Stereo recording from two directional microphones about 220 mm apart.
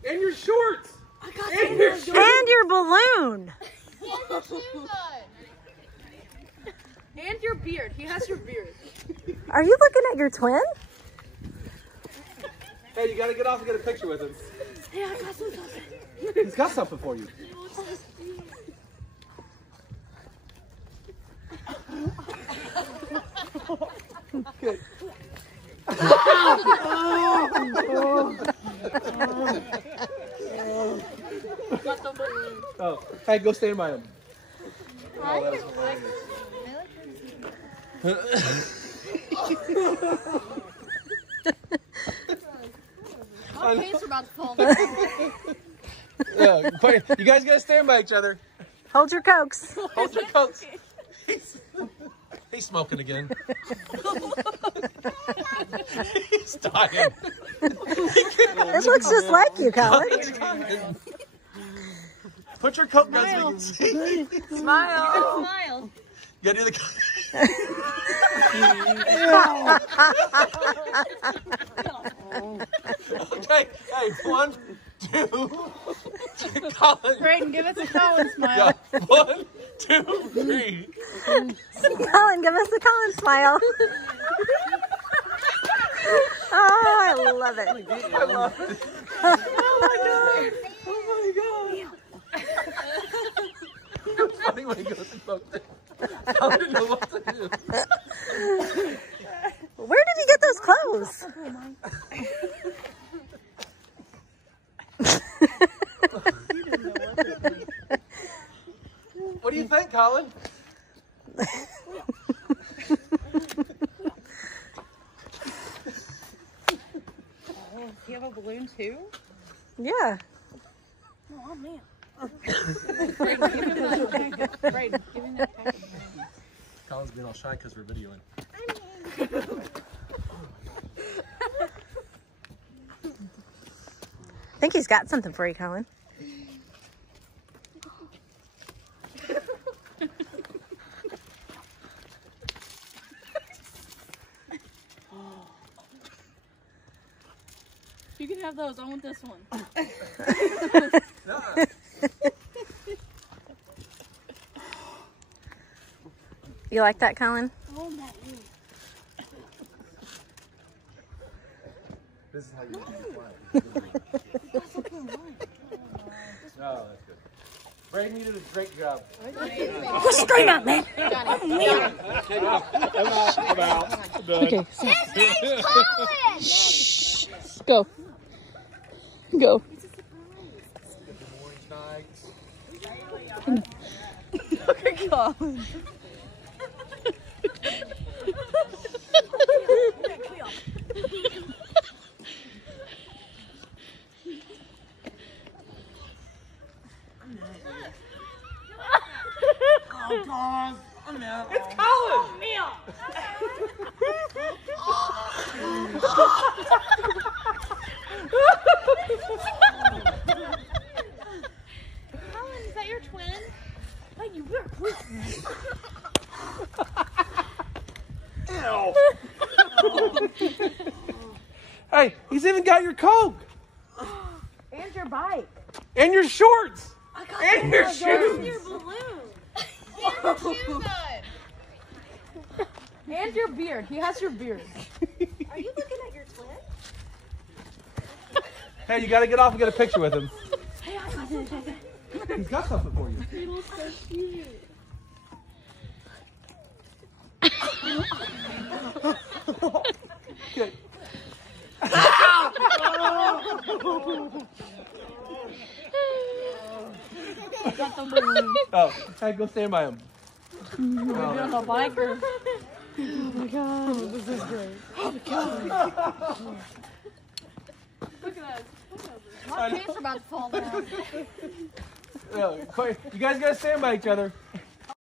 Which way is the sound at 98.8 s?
45° left (ahead or behind).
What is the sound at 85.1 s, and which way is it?
Snicker, 45° left (ahead or behind).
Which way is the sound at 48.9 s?
10° left (ahead or behind).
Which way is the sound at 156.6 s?
10° left (ahead or behind).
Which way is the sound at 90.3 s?
45° left (ahead or behind).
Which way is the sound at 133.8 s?
15° left (ahead or behind).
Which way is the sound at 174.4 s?
15° left (ahead or behind).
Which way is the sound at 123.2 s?
10° left (ahead or behind).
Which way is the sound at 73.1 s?
25° left (ahead or behind).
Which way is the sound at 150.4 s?
5° left (ahead or behind).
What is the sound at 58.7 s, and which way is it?
Speech, 10° left (ahead or behind).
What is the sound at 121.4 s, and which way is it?
Speech, 10° left (ahead or behind).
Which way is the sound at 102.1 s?
45° left (ahead or behind).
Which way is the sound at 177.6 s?
15° right (ahead or behind).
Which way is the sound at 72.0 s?
10° left (ahead or behind).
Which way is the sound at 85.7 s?
45° left (ahead or behind).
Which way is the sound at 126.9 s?
30° left (ahead or behind).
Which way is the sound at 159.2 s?
35° right (ahead or behind).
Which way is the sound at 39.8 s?
40° left (ahead or behind).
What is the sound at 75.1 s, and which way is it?
Speech, 20° left (ahead or behind).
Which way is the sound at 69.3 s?
10° left (ahead or behind).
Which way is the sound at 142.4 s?
Centre (ahead or behind).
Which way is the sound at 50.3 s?
25° left (ahead or behind).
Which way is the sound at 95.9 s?
10° left (ahead or behind).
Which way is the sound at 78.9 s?
10° left (ahead or behind).